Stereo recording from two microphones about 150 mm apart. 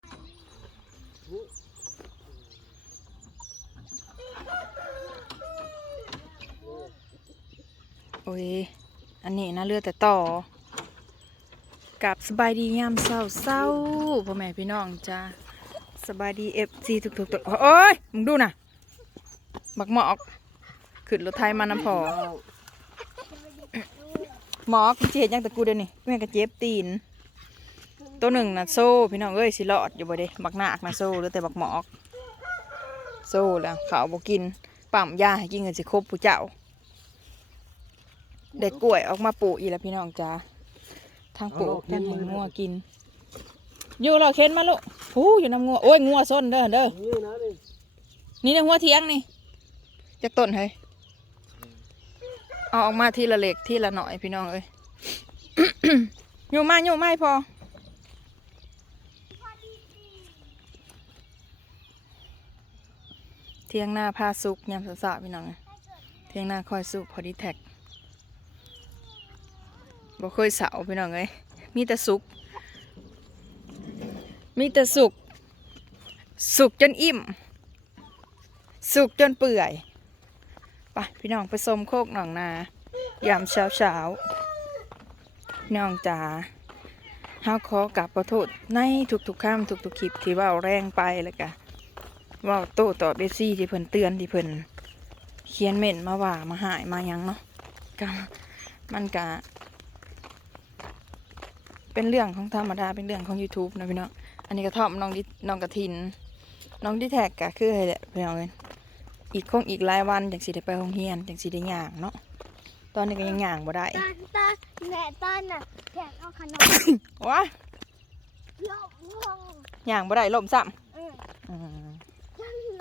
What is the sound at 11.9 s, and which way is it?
Speech, 10° right (ahead or behind).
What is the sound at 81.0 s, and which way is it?
A woman's voice, 15° right (ahead or behind).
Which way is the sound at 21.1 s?
10° right (ahead or behind).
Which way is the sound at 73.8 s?
60° left (ahead or behind).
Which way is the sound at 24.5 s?
25° right (ahead or behind).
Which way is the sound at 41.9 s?
40° right (ahead or behind).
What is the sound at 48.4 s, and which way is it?
Speech, 40° right (ahead or behind).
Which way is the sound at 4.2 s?
75° right (ahead or behind).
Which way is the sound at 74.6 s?
30° right (ahead or behind).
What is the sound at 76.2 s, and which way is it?
Speech, 10° right (ahead or behind).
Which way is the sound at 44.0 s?
45° right (ahead or behind).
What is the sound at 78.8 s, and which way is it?
Speech, 20° right (ahead or behind).